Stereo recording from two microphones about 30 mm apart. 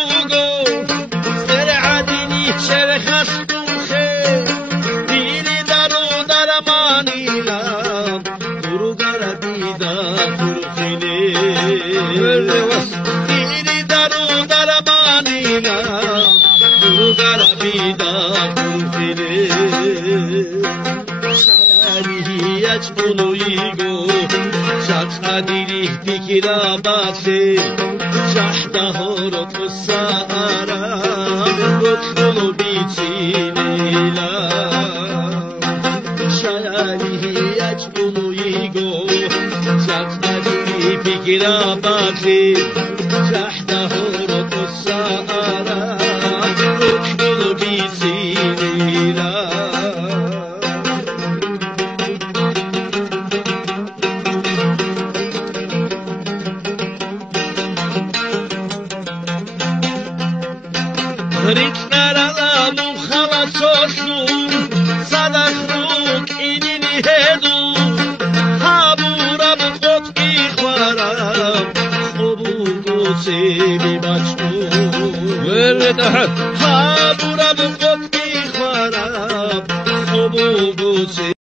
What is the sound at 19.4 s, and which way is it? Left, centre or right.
Music, right.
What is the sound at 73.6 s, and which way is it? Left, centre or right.
Music, right.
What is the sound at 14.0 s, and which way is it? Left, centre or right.
Music, right.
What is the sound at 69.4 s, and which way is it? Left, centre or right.
Music, centre.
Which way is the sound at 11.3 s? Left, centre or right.
Right.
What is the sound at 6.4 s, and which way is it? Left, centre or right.
Music, right.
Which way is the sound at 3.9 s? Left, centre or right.
Right.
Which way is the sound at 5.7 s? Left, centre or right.
Right.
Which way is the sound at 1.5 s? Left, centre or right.
Right.